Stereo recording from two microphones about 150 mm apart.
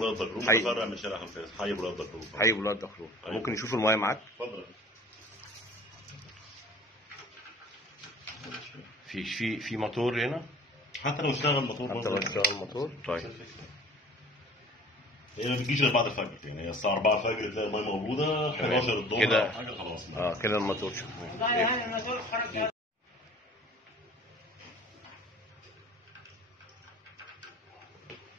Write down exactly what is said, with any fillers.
ولاد دكرور مزرع من شارع خفاف، حي ولاد دكرور. حي ولاد دكرور. أيوة. ممكن نشوف المايه معاك؟ اتفضل. في في في موتور هنا؟ حتى لو اشتغل موتور حتى لو اشتغل موتور؟ طيب. هي ما بتجيش غير بعد الفجر، يعني هي الساعة أربعة الفجر تلاقي المايه موجودة، حداشر الظهر كده حاجة خلاص. اه كده الموتور شغال. لا يعني الموتور خرج.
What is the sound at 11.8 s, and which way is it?
Speech, 20° left (ahead or behind).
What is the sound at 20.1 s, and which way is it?
Speech, 15° left (ahead or behind).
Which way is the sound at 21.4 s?
60° left (ahead or behind).